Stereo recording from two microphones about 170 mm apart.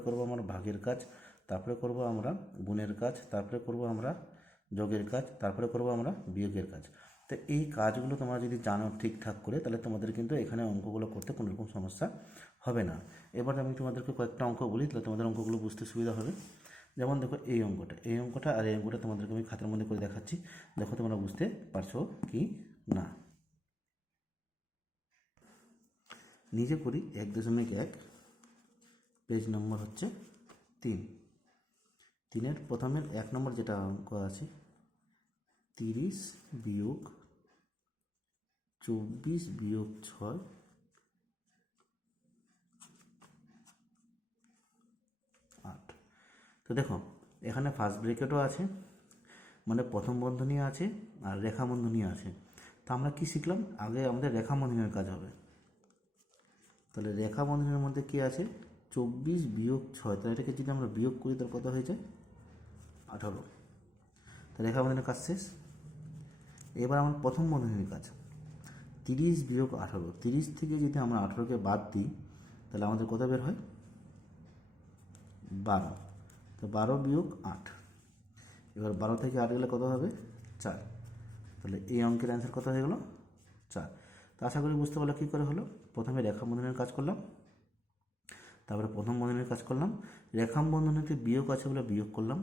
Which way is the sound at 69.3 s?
20° left (ahead or behind).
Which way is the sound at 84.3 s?
15° left (ahead or behind).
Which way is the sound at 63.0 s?
25° left (ahead or behind).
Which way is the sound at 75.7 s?
25° left (ahead or behind).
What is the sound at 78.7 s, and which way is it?
A man's voice, 20° left (ahead or behind).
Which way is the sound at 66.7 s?
20° left (ahead or behind).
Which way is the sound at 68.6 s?
25° left (ahead or behind).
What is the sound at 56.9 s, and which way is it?
A man's voice, 20° left (ahead or behind).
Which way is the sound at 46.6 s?
10° left (ahead or behind).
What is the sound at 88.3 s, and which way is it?
Speech, 15° left (ahead or behind).